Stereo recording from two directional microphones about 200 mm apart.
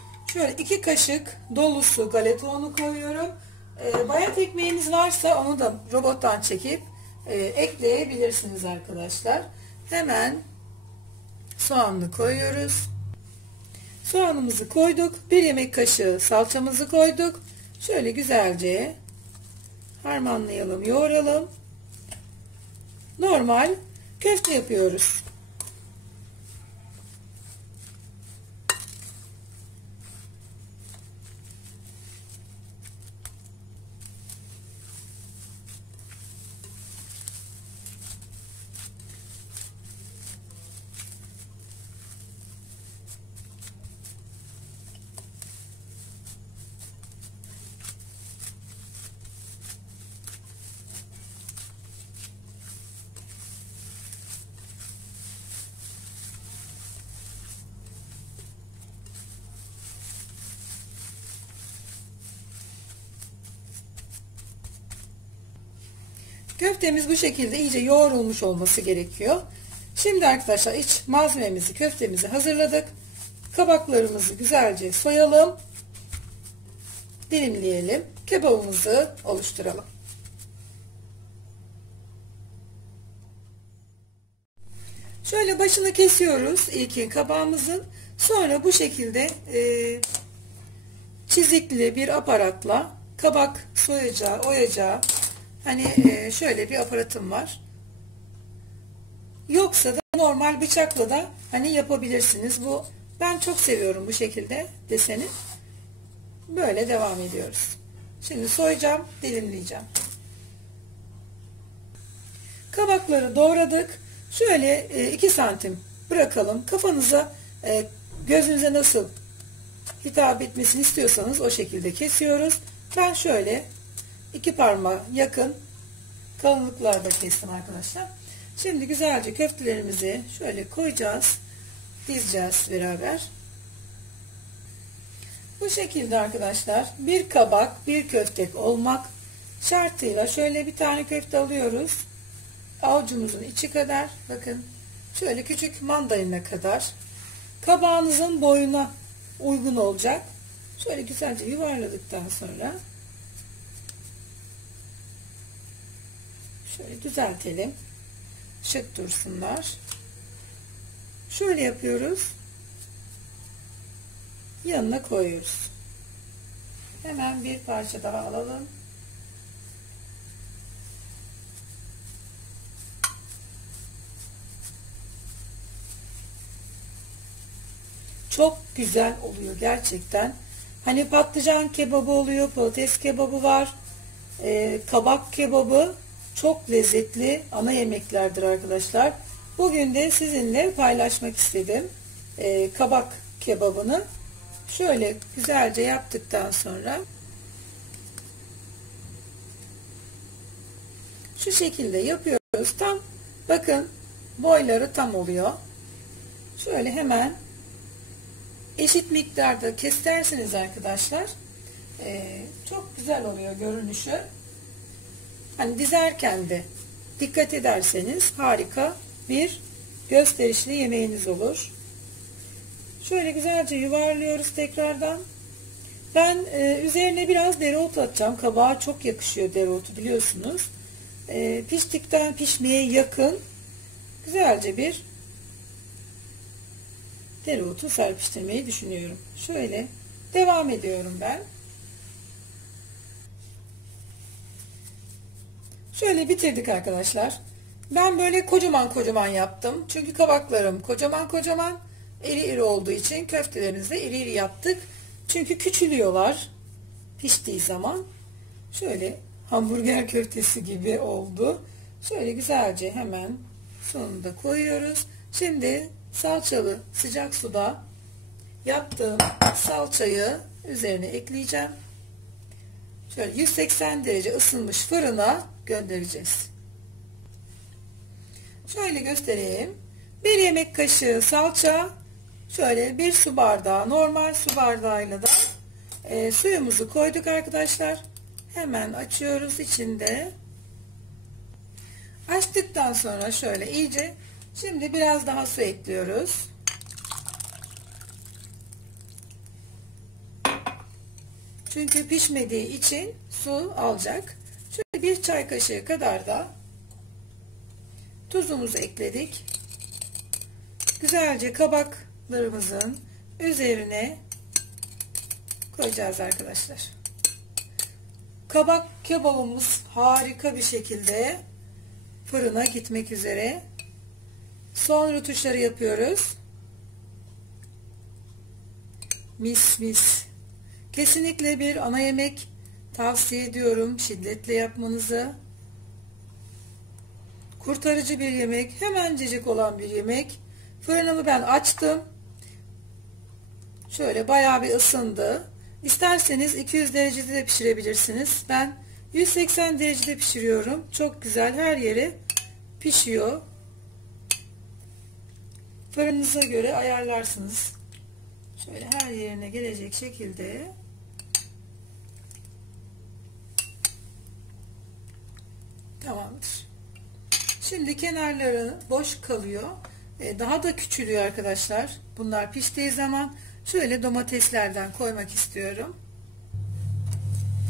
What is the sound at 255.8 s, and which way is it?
Speech, 40° right (ahead or behind).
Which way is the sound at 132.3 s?
45° right (ahead or behind).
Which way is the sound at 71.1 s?
45° right (ahead or behind).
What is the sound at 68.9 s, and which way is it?
A woman's voice, 45° right (ahead or behind).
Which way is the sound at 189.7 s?
40° right (ahead or behind).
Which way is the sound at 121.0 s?
45° right (ahead or behind).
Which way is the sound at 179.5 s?
45° right (ahead or behind).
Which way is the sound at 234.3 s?
45° right (ahead or behind).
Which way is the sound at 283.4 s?
50° right (ahead or behind).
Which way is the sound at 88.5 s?
50° right (ahead or behind).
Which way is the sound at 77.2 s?
40° right (ahead or behind).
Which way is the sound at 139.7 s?
40° right (ahead or behind).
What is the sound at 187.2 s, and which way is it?
Speech, 45° right (ahead or behind).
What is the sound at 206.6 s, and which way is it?
Speech, 45° right (ahead or behind).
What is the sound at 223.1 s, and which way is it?
A woman's voice, 45° right (ahead or behind).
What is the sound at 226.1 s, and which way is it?
A woman's voice, 45° right (ahead or behind).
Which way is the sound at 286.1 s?
50° right (ahead or behind).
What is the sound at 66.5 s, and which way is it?
A woman's voice, 45° right (ahead or behind).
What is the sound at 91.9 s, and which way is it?
A woman's voice, 50° right (ahead or behind).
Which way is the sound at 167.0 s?
45° right (ahead or behind).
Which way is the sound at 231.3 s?
45° right (ahead or behind).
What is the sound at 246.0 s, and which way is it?
A woman's voice, 45° right (ahead or behind).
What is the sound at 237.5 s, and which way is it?
A woman's voice, 40° right (ahead or behind).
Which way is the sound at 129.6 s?
40° right (ahead or behind).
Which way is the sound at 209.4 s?
50° right (ahead or behind).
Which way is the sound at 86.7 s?
50° right (ahead or behind).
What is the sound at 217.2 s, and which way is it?
A woman's voice, 45° right (ahead or behind).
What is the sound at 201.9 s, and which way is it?
Speech, 45° right (ahead or behind).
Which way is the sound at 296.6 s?
Centre (ahead or behind).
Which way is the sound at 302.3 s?
50° right (ahead or behind).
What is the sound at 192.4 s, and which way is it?
Speech, 45° right (ahead or behind).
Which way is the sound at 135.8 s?
50° right (ahead or behind).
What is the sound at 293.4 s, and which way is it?
Speech, 50° right (ahead or behind).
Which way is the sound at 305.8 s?
50° right (ahead or behind).